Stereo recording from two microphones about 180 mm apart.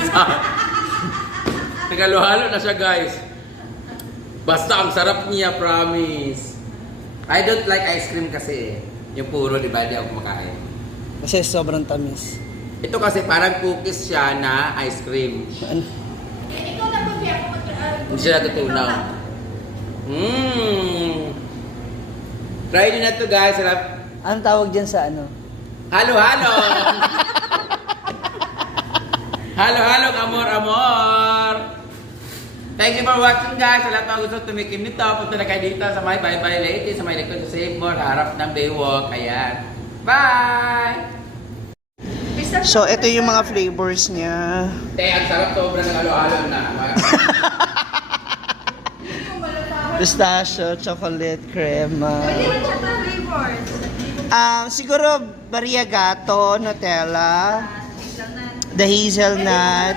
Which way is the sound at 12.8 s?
5° left (ahead or behind).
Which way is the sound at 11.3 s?
35° left (ahead or behind).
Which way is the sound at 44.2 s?
5° left (ahead or behind).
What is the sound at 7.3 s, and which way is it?
A man's voice, 15° right (ahead or behind).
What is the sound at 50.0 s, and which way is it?
A man's voice, 20° right (ahead or behind).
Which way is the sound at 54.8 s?
20° right (ahead or behind).